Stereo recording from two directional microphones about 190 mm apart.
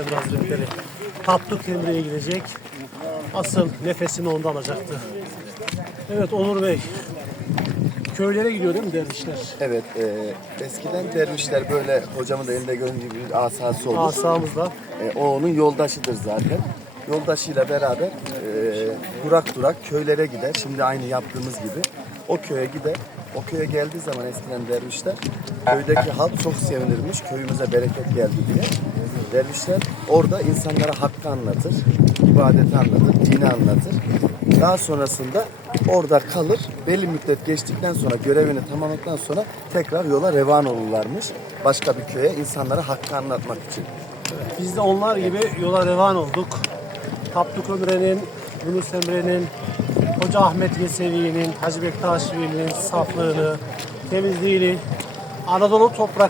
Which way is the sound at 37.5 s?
30° right (ahead or behind).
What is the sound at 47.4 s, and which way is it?
Speech, 5° left (ahead or behind).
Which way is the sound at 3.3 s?
5° left (ahead or behind).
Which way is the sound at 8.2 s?
15° left (ahead or behind).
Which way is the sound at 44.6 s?
20° left (ahead or behind).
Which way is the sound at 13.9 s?
10° left (ahead or behind).